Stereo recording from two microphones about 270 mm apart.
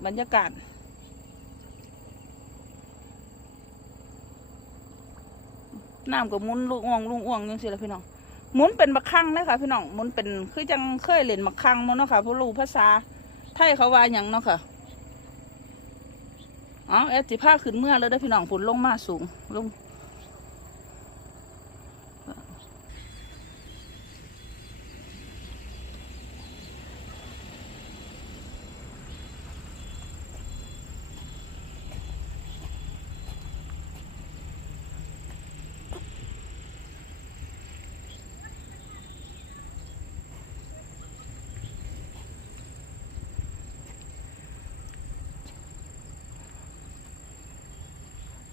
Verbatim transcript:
บรรยากาศน้ำกับมุนลูกอ่วงลูกอ่วงยังสิละพี่น้องหมุนเป็นมะขั่งเลยค่ะพี่น้องหมุนเป็นคือจังเคยเล่นมะขั่งมั้งเนาะค่ะผู้รู้ภาษาไทยเขาว่าอย่างเนาะค่ะอ๋อแอดจิผ้าขึ้นเมื่อเลยได้พี่น้องฝนลงมาสูงลง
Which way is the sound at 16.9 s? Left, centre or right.
Centre.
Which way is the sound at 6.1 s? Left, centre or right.
Centre.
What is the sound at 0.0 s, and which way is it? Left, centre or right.
A woman's voice, centre.